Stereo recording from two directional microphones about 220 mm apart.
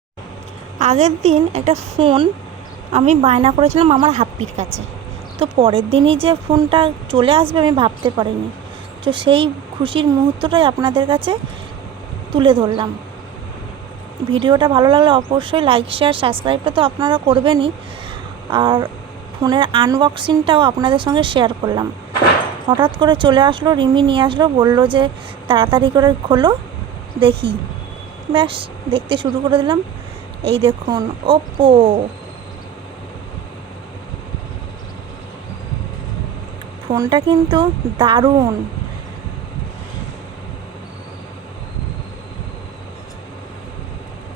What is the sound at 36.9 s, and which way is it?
Speech, 20° right (ahead or behind).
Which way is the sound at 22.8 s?
20° right (ahead or behind).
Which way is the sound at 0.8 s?
30° right (ahead or behind).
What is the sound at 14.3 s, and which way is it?
Speech, 20° right (ahead or behind).